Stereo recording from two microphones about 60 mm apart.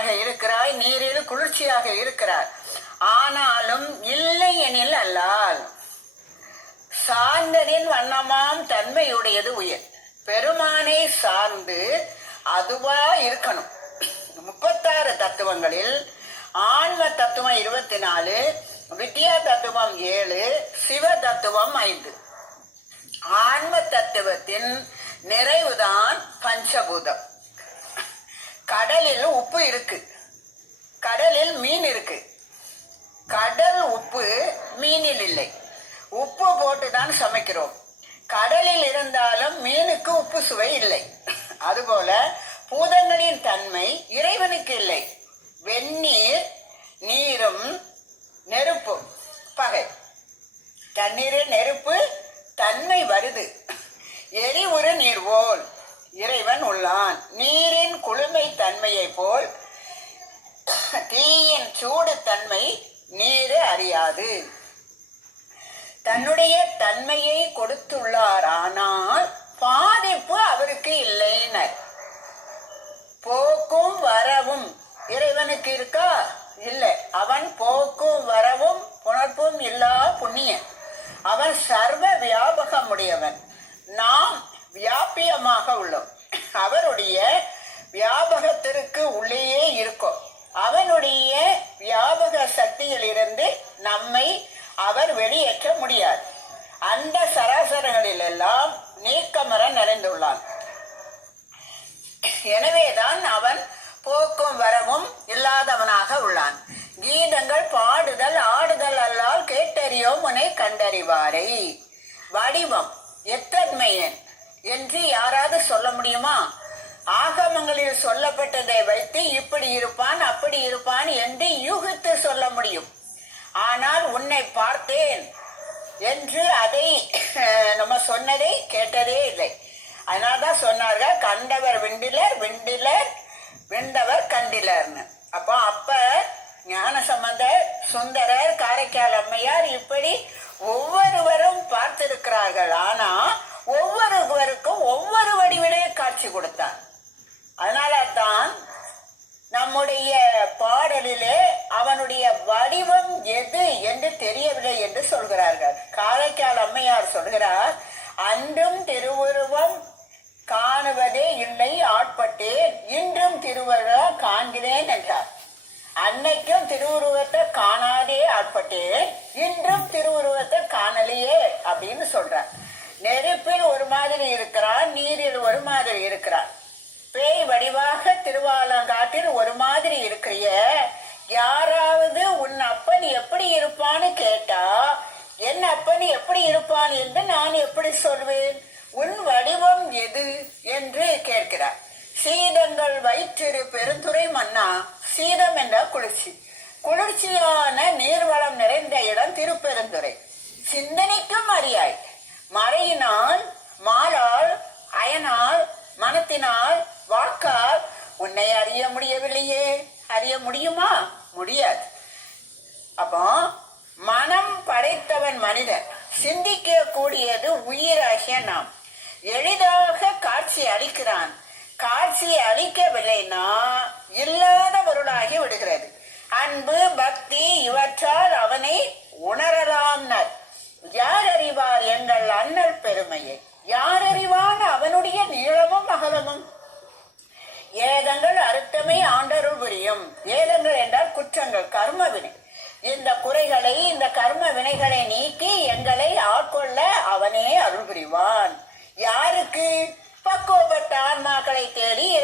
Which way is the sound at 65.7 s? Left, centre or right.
Left.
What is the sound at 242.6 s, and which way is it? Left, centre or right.
A woman's voice, left.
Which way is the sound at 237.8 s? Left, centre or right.
Left.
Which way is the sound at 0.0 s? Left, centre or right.
Left.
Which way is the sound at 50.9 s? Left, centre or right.
Left.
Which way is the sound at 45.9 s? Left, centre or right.
Left.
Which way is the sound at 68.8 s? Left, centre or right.
Left.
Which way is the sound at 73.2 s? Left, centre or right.
Left.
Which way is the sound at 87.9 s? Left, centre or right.
Left.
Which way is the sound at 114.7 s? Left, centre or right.
Left.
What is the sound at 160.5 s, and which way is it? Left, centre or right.
A woman's voice, left.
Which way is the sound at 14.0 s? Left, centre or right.
Left.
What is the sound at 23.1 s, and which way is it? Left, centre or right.
A woman's voice, left.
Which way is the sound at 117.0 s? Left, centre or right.
Left.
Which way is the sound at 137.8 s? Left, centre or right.
Left.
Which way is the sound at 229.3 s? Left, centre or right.
Left.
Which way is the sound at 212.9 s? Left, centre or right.
Left.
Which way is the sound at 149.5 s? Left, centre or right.
Left.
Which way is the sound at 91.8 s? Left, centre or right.
Left.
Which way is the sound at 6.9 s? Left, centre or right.
Left.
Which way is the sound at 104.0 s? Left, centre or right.
Left.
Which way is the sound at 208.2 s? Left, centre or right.
Left.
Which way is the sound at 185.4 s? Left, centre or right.
Left.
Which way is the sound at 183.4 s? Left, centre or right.
Left.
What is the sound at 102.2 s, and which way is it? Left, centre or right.
Cough, left.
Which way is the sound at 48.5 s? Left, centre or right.
Left.